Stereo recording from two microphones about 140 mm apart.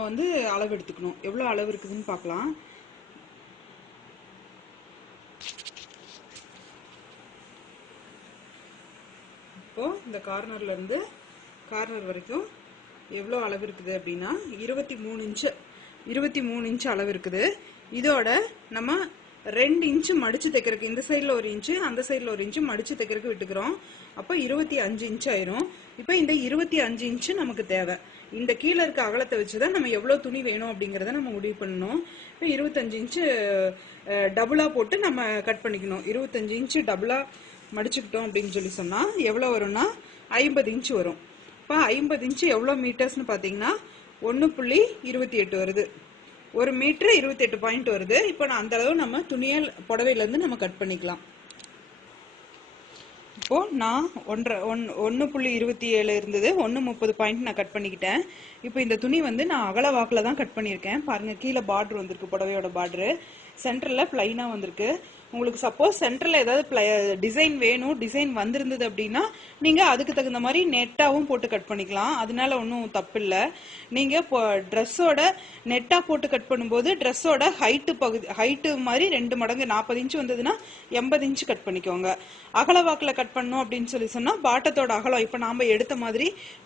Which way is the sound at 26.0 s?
25° left (ahead or behind).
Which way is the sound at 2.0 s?
50° left (ahead or behind).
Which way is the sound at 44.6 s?
35° left (ahead or behind).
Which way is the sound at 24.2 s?
30° left (ahead or behind).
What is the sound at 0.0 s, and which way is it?
Speech, 55° left (ahead or behind).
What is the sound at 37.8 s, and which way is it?
A woman's voice, 40° left (ahead or behind).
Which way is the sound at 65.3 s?
15° right (ahead or behind).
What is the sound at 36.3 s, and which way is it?
A woman's voice, 30° left (ahead or behind).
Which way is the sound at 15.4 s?
30° left (ahead or behind).